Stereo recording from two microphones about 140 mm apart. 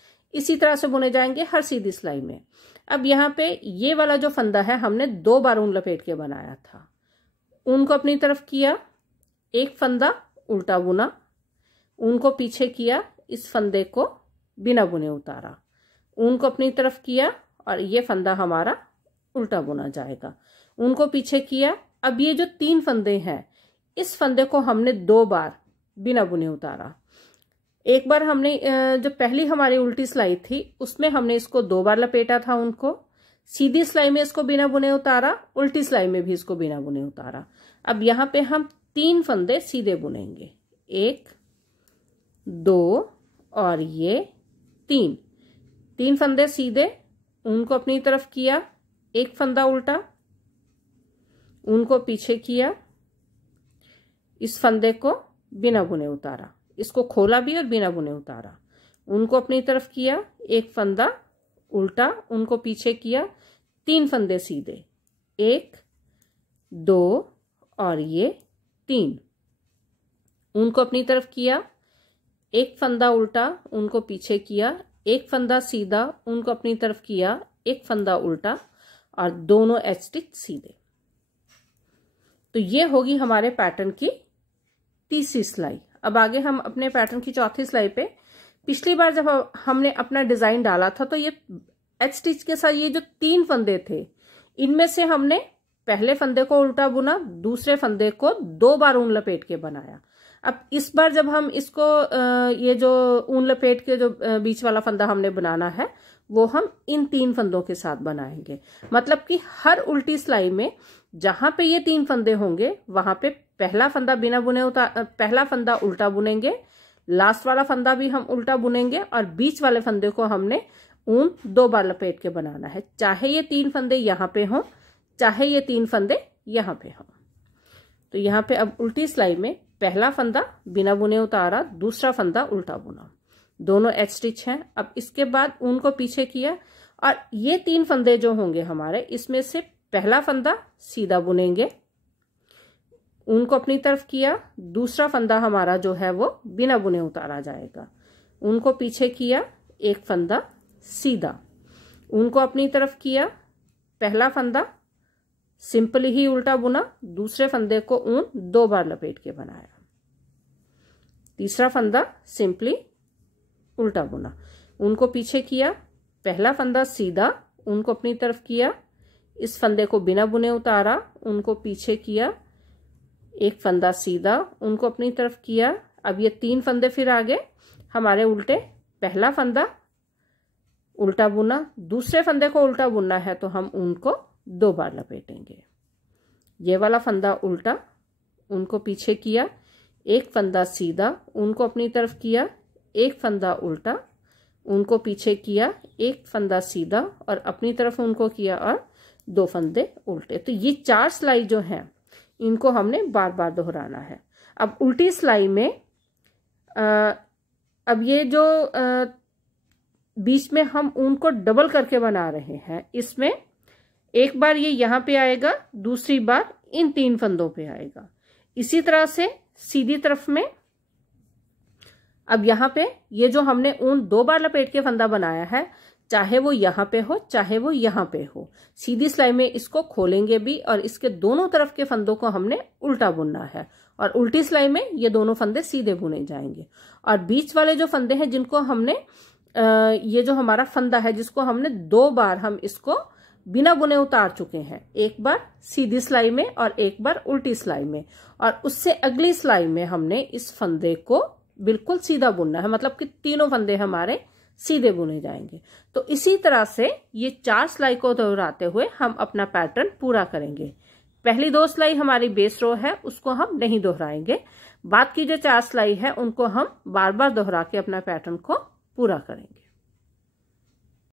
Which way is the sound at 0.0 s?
25° left (ahead or behind).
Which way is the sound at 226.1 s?
25° left (ahead or behind).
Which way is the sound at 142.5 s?
30° left (ahead or behind).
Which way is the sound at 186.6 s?
30° left (ahead or behind).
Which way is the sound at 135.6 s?
30° left (ahead or behind).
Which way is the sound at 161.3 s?
30° left (ahead or behind).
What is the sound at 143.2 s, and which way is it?
Speech, 30° left (ahead or behind).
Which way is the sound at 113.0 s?
25° left (ahead or behind).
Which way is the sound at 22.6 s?
25° left (ahead or behind).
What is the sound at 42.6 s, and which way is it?
A woman's voice, 30° left (ahead or behind).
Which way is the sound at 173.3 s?
30° left (ahead or behind).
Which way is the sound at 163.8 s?
30° left (ahead or behind).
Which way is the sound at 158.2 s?
25° left (ahead or behind).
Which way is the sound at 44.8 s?
30° left (ahead or behind).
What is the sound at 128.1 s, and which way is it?
A woman's voice, 30° left (ahead or behind).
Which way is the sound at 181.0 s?
30° left (ahead or behind).